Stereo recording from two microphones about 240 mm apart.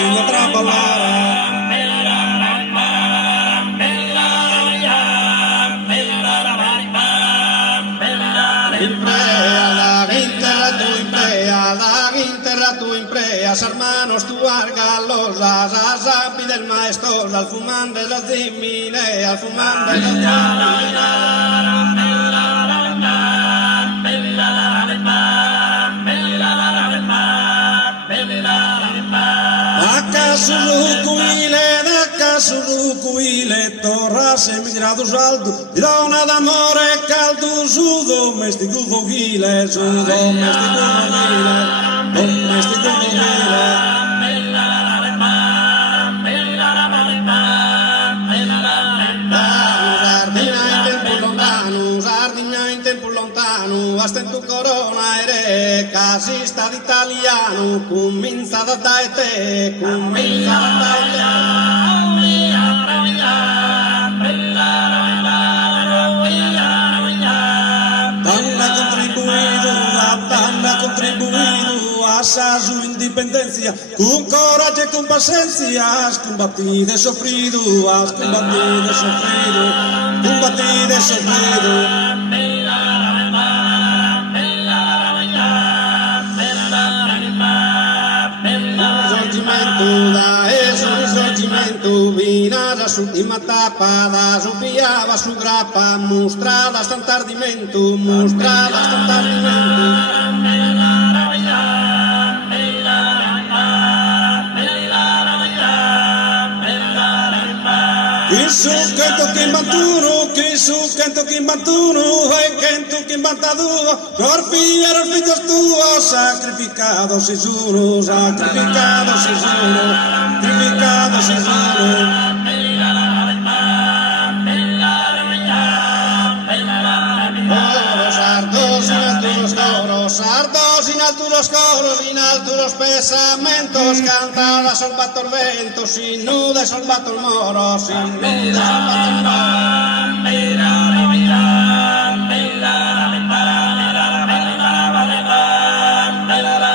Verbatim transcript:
Hermanos tu argalos, asa piden maestros, al fumán de las dimine, al fumán de las Akasurukuile, Akasurukuile, torras emigrados alto, dona d'amore caldo, su domestico fogile, su domestico fogile, domestico fogile. Hasta in tu corona ere, casista d'italiano, comincia da te, comincia da Tanna contribuido, tanna contribuido a su independencia, con coraje, con paciencia, has combatido y sofrido, has combatido y sofrido, combatido y sofrido. Da eso risorgimento, vinara sull'ultima tappa, subbiava su grappa, mostrada st'antardimento, mostrada st'antardimento. Che su canto che manturo, che su canto che manturo, e canto che mantaduro, corpi a los fitos tuos, sacrificado si giuro, sacrificado si giuro, sacrificado si giuro. Sardos in altos coros, in altos pesamentos, cantada sol bato el vento, sin nuda sol bato el moro, sin nuda sol bato el moro.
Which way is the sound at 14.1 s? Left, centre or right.
Left.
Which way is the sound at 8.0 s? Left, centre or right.
Left.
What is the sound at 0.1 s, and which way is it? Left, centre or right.
Music, left.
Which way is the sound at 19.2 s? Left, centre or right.
Left.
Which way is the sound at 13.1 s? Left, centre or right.
Left.